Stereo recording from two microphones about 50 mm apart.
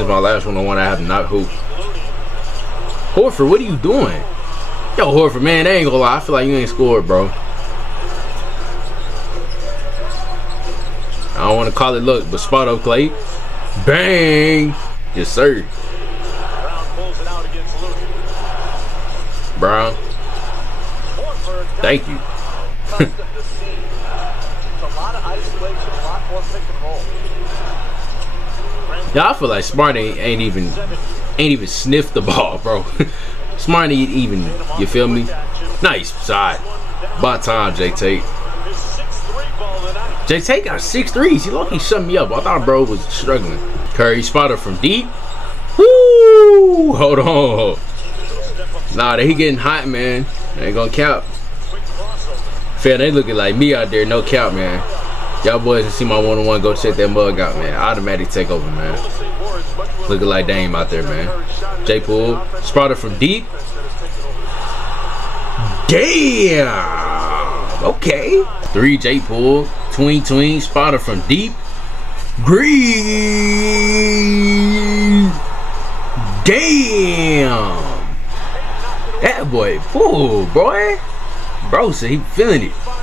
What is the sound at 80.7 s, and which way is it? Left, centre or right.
Speech, centre.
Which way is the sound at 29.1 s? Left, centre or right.
Centre.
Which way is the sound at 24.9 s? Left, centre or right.
Right.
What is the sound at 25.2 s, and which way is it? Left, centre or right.
Speech, right.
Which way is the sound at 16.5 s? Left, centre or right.
Right.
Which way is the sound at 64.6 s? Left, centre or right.
Right.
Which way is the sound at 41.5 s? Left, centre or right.
Centre.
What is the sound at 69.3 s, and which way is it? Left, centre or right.
Speech, centre.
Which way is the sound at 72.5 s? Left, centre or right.
Centre.